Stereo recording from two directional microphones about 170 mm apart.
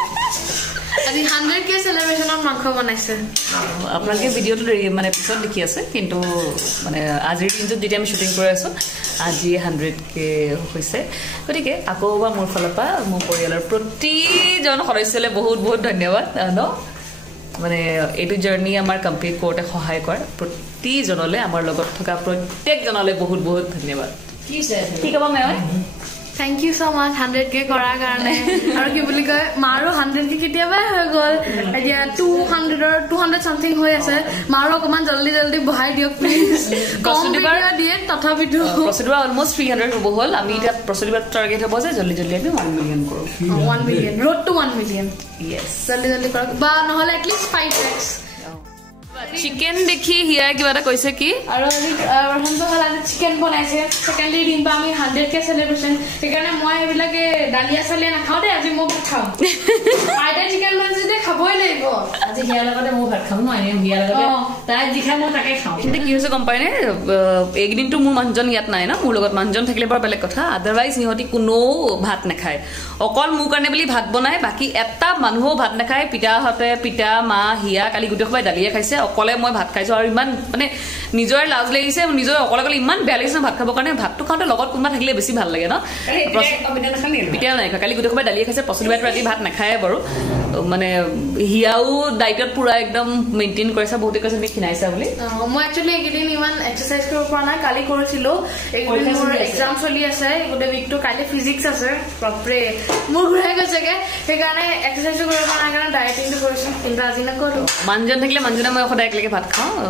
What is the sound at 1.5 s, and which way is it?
A woman's voice, 20° left (ahead or behind).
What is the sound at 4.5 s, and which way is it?
A woman's voice, 5° right (ahead or behind).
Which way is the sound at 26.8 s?
10° left (ahead or behind).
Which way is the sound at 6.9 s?
5° right (ahead or behind).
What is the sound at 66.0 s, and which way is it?
A woman's voice, centre (ahead or behind).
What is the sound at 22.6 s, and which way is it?
Speech, 10° right (ahead or behind).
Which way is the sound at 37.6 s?
20° left (ahead or behind).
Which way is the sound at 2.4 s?
10° left (ahead or behind).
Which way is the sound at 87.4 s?
5° right (ahead or behind).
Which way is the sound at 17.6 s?
5° right (ahead or behind).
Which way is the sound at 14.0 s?
5° right (ahead or behind).